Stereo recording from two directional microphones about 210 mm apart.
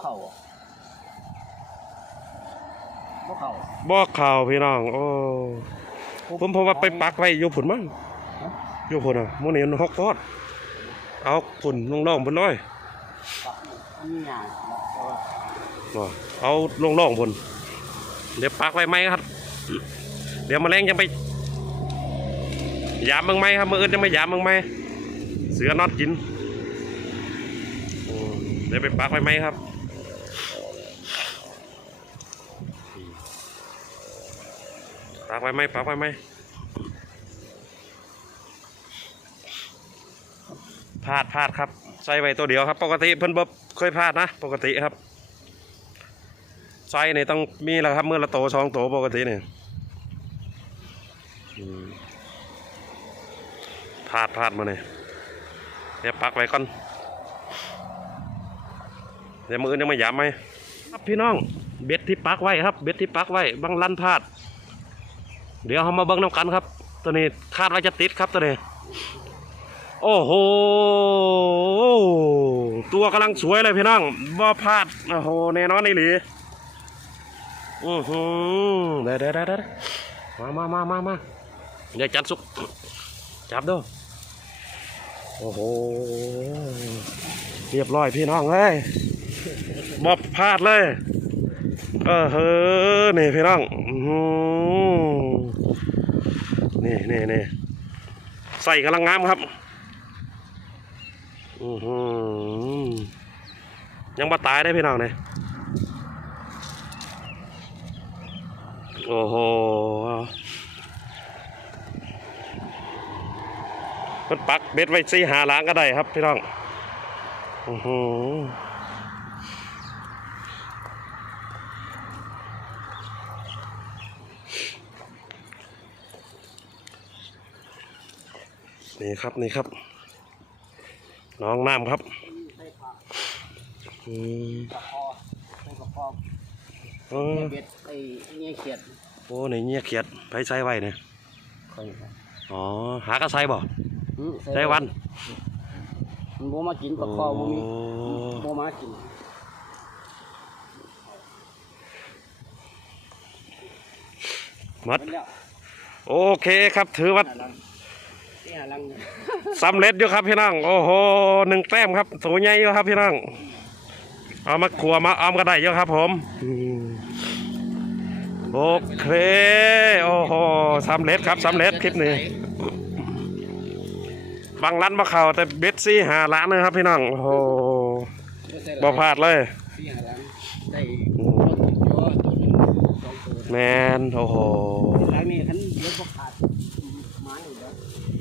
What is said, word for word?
เข่าบ่เข่าบ่เข่าพี่น้องโอ้ผมเพราะว่าไปปักไว้อยู่ผุนมั้งอยู่ผุนอ่ะมื้อนี้มันฮอกกอดเอาผุนน้องๆเพิ่นน้อยบ่เอาน้องๆเพิ่นเดี๋ยวปักไว้ไหมครับเดี๋ยวแมลงยังไปยามมึงไหมครับมื้ออื่นยังไม่ยามมึงไหมเสือนอดกินเดี๋ยวไปปักไว้ไหมครับปักไว้ไหมปักไว้ไหมพลาดพลาดครับใส่ไว้ตัวเดียวครับปกติเพิ่นบ่เคยพลาดนะปกติครับใส่เนี่ยต้องมีแล้วครับเมื่อละโตสองโตปกติเนี่ยพลาดพลาดมาเนี่ยเดี๋ยวปักไว้ก่อนเดี๋ยวมือยังไม่หยาบไหมครับพี่น้องเบ็ดที่ปักไว้ครับเบ็ดที่ปักไว้บางลั่นพลาดเดี๋ยวเขามาเบิ้งน้ำกันครับตัวนี้คาดว่าจะติดครับตัวนี้โอ้โหตัวกำลังสวยเลยพี่น้องบ่พลาดโอ้โหแน่นอนนี่หรืออือหือเดี๋ยวเดี๋ยวเดี๋ยวมามามามามาเดี๋ยวจับสุกจับด้วยโอ้โหเรียบร้อยพี่น้องเลยบ่พลาดเลยเออเฮ้อนี่พี่น้องนี่นี่นี่ใส่กำลังงามครับอือหือยังบ่ตายได้พี่น้องเนี่ยโอ้โหมันปักเบ็ดไว้สี่หาล้างก็ได้ครับพี่น้องโอ้โหนี่ครับนี่ครับน้องน้ำครับอืมเออเบ็ดไอ้เงี้ยเขียดโอ้ในเงี้ยเขียดไปใช้ไว้เนี่ยอ๋อหากระไซบ่ใช้วันมันโบมากินปลาคอโบมีโบมากินหมดโอเคครับถือว่าสำเร็จอยู่ครับพี่น้องโอ้โหหนึ่งแต้มครับตัวใหญ่อยู่ครับพี่น้องเอามาขัวมาอ้อมก็ได้เยอะครับผมโอเคโอ้โหสำเร็จครับสำเร็จคลิปนี้บางร้านมาเข่าแต่เบ็ดซี่หาล้านนะครับพี่น้องโอ้โหบ่พลาดเลยแมนโอ้โห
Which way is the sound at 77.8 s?
5° left (ahead or behind).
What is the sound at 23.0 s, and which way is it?
Speech, 5° left (ahead or behind).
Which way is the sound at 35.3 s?
Centre (ahead or behind).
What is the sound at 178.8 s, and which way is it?
Speech, 5° right (ahead or behind).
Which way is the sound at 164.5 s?
5° right (ahead or behind).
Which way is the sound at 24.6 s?
45° right (ahead or behind).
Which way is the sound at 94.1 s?
Centre (ahead or behind).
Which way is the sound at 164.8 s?
5° right (ahead or behind).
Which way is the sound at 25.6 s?
Centre (ahead or behind).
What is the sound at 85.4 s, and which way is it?
Speech, centre (ahead or behind).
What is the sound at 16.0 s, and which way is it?
Speech, centre (ahead or behind).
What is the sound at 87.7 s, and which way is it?
Speech, centre (ahead or behind).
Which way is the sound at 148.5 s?
20° left (ahead or behind).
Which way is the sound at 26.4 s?
55° right (ahead or behind).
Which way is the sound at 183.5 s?
5° right (ahead or behind).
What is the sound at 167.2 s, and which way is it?
Vehicle, 20° right (ahead or behind).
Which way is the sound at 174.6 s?
5° right (ahead or behind).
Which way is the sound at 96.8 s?
Centre (ahead or behind).